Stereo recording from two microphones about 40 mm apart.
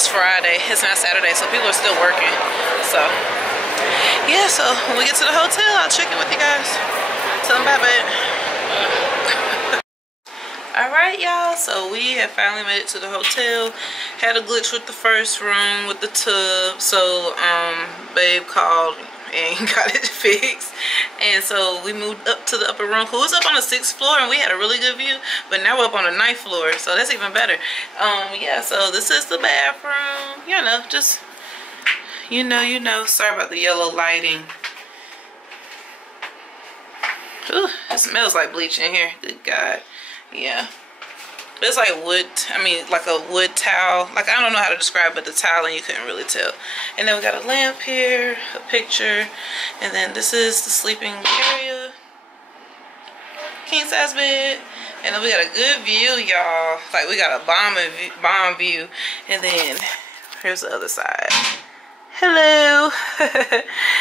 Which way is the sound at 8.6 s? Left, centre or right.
Centre.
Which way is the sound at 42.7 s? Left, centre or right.
Centre.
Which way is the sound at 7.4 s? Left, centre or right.
Centre.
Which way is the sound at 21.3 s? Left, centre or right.
Centre.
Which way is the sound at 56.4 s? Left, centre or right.
Centre.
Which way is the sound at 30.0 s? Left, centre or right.
Centre.